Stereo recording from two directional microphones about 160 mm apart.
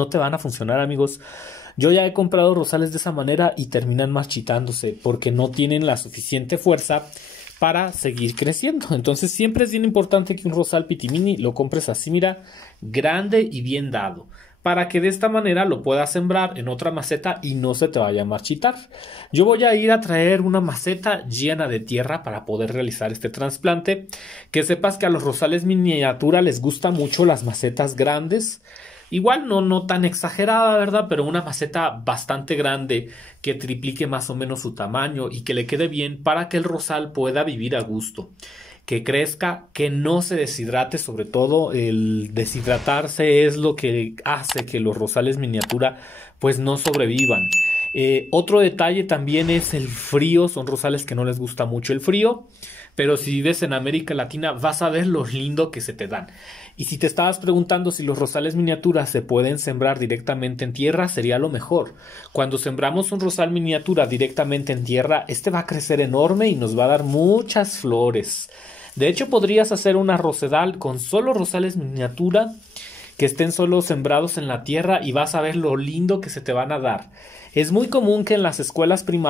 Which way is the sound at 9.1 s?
45° left (ahead or behind).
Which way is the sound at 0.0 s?
15° left (ahead or behind).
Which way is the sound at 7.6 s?
60° left (ahead or behind).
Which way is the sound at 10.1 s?
30° left (ahead or behind).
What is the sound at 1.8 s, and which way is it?
Speech, 25° left (ahead or behind).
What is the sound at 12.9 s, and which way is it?
Speech, 5° right (ahead or behind).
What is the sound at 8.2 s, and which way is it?
Speech, 35° left (ahead or behind).